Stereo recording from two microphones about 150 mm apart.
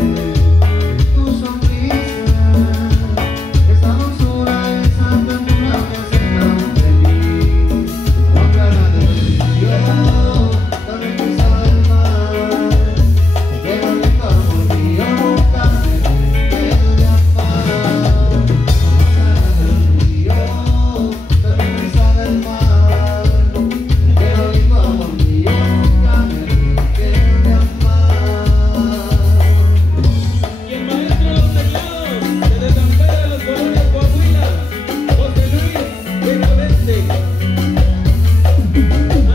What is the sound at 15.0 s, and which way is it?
Music, 45° left (ahead or behind).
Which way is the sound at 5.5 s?
50° left (ahead or behind).